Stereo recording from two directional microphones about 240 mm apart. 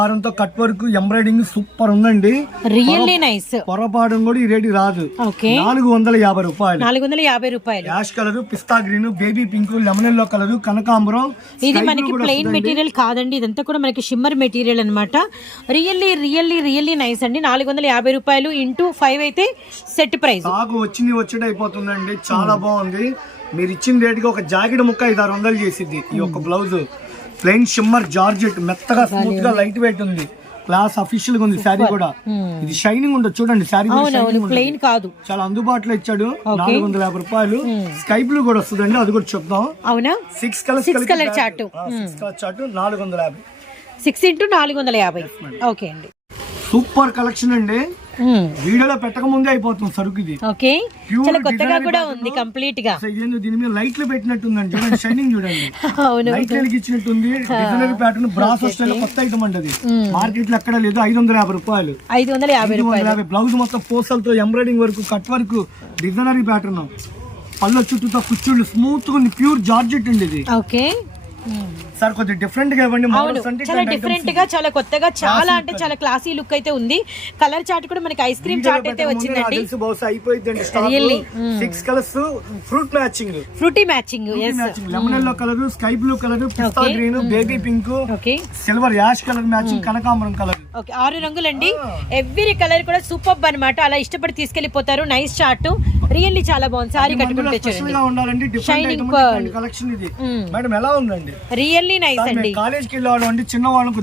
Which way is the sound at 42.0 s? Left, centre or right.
Centre.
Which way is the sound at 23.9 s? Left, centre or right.
Centre.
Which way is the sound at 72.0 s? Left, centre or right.
Centre.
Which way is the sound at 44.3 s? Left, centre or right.
Centre.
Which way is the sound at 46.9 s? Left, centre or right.
Centre.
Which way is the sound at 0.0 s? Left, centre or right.
Centre.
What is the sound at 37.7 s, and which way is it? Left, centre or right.
A man's voice, centre.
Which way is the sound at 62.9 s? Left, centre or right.
Centre.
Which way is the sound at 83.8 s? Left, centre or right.
Centre.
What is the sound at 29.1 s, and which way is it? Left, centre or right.
A man's voice, centre.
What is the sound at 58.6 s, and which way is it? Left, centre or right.
Speech, left.